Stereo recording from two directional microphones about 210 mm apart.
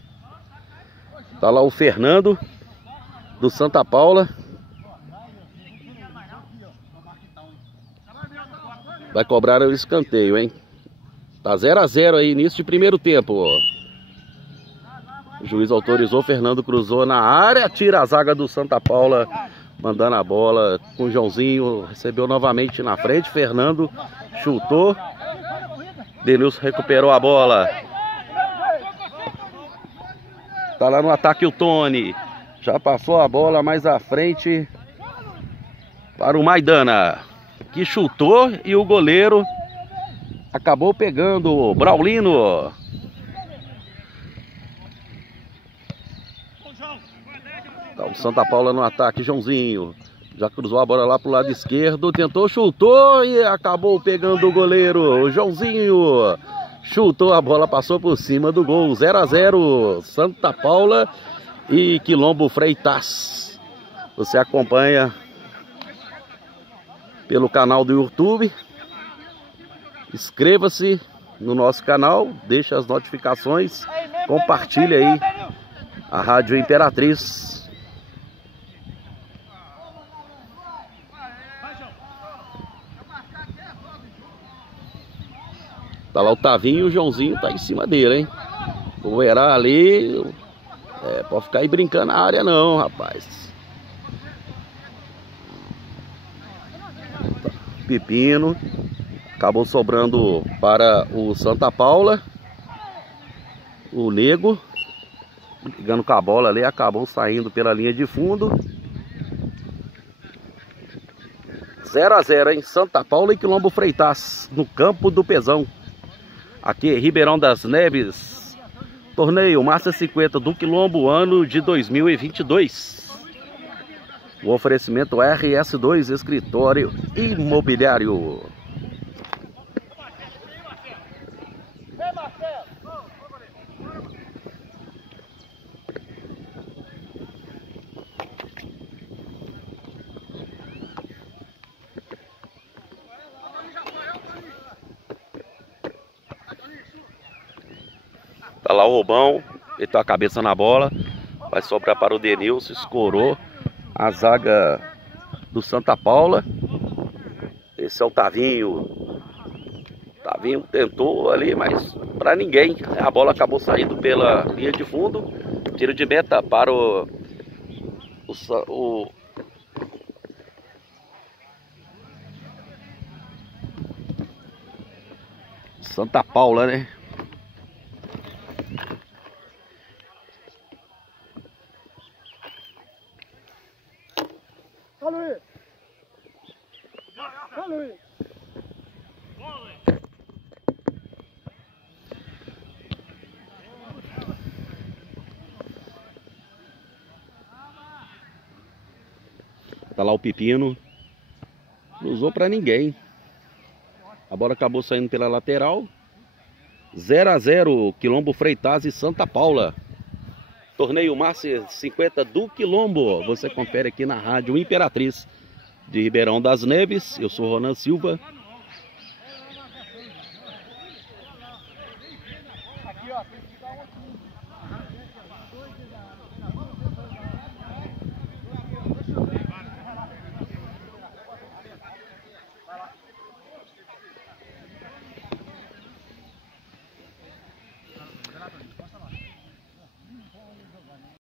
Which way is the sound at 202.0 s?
40° right (ahead or behind).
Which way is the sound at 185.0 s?
15° right (ahead or behind).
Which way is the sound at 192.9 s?
25° left (ahead or behind).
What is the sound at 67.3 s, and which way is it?
Speech, 20° right (ahead or behind).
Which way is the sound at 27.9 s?
35° right (ahead or behind).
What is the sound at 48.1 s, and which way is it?
Speech, 20° right (ahead or behind).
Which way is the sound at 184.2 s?
30° right (ahead or behind).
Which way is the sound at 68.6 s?
55° left (ahead or behind).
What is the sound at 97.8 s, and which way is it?
Speech, 15° right (ahead or behind).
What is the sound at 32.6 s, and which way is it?
Speech, 10° right (ahead or behind).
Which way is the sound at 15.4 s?
25° right (ahead or behind).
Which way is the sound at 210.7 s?
30° right (ahead or behind).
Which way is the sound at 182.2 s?
40° right (ahead or behind).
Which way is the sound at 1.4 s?
20° right (ahead or behind).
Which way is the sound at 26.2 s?
10° right (ahead or behind).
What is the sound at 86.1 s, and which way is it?
Speech, 25° right (ahead or behind).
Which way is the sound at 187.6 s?
5° right (ahead or behind).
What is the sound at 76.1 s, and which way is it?
Speech, 15° right (ahead or behind).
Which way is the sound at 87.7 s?
25° right (ahead or behind).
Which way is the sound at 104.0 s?
20° right (ahead or behind).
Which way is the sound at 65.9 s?
55° left (ahead or behind).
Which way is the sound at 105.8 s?
10° right (ahead or behind).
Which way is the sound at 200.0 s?
35° right (ahead or behind).